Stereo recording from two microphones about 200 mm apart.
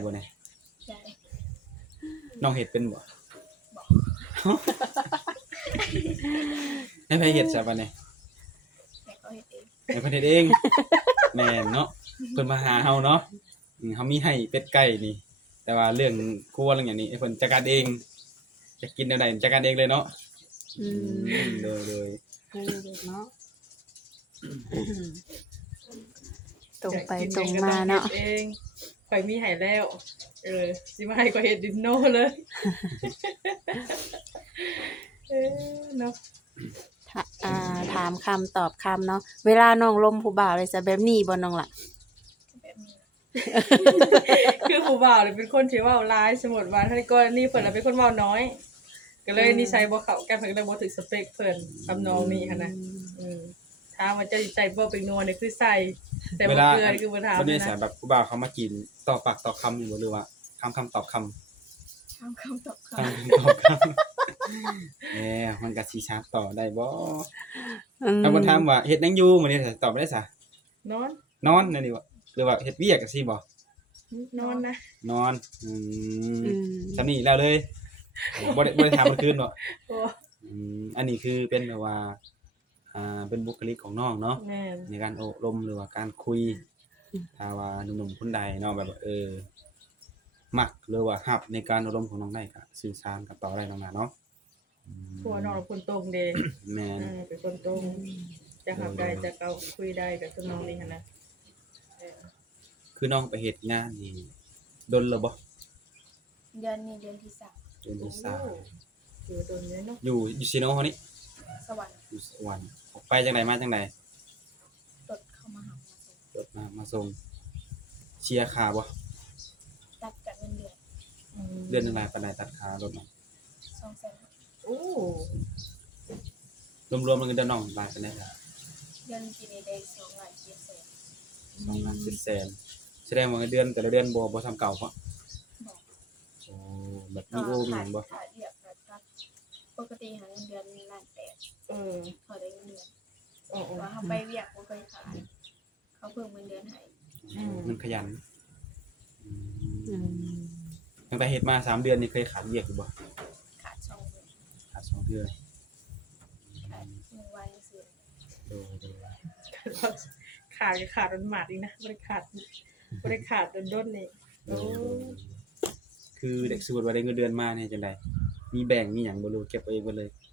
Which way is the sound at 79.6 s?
55° right (ahead or behind).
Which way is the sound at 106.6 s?
5° left (ahead or behind).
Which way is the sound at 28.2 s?
55° right (ahead or behind).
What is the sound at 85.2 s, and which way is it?
Speech, 30° right (ahead or behind).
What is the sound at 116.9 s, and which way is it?
Speech, 35° right (ahead or behind).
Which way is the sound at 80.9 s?
30° right (ahead or behind).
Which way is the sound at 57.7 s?
30° right (ahead or behind).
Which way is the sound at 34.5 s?
55° right (ahead or behind).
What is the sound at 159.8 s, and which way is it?
A woman's voice, 55° right (ahead or behind).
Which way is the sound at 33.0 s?
55° right (ahead or behind).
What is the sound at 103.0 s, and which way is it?
Speech, 35° right (ahead or behind).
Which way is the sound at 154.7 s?
30° right (ahead or behind).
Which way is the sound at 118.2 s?
35° right (ahead or behind).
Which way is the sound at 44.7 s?
55° right (ahead or behind).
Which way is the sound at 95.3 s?
50° right (ahead or behind).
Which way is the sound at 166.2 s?
35° right (ahead or behind).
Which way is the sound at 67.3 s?
10° left (ahead or behind).